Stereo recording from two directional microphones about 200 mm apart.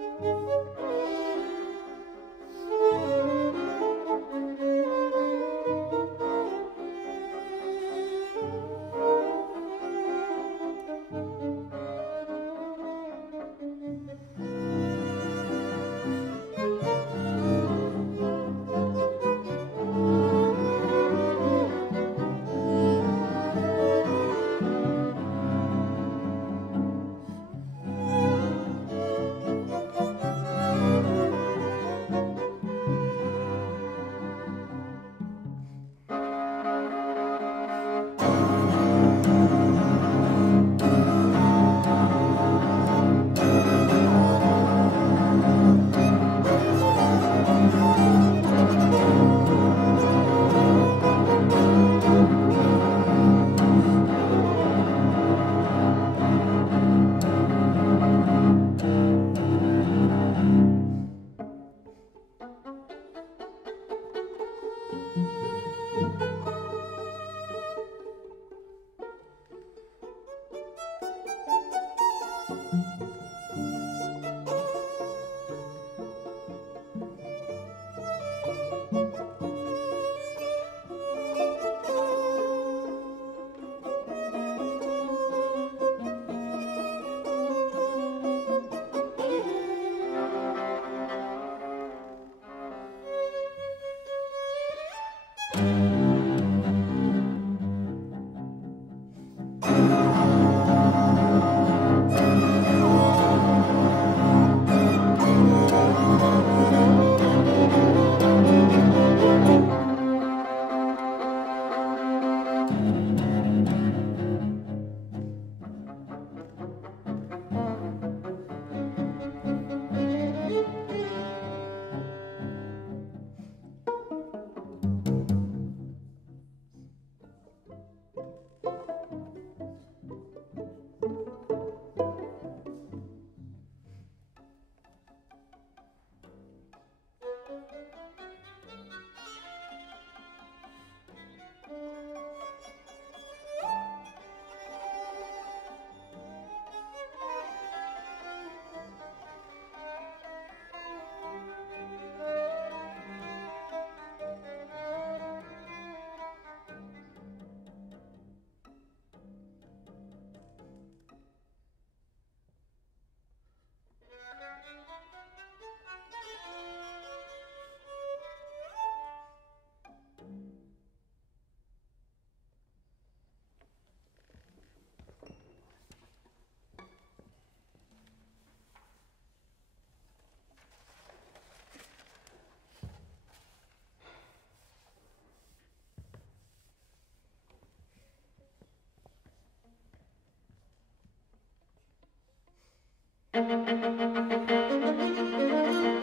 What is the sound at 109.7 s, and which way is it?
Music, 5° left (ahead or behind).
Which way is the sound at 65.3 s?
5° left (ahead or behind).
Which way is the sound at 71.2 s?
35° right (ahead or behind).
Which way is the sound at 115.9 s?
5° left (ahead or behind).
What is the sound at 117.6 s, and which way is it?
Cello, 5° left (ahead or behind).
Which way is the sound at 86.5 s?
35° right (ahead or behind).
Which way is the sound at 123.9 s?
5° left (ahead or behind).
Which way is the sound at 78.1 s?
35° right (ahead or behind).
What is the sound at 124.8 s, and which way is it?
Music, 25° left (ahead or behind).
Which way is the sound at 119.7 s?
20° right (ahead or behind).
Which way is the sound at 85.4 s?
35° right (ahead or behind).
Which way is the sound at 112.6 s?
25° left (ahead or behind).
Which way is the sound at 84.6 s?
35° right (ahead or behind).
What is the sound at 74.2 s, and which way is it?
Music, 35° right (ahead or behind).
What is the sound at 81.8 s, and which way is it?
Music, 35° right (ahead or behind).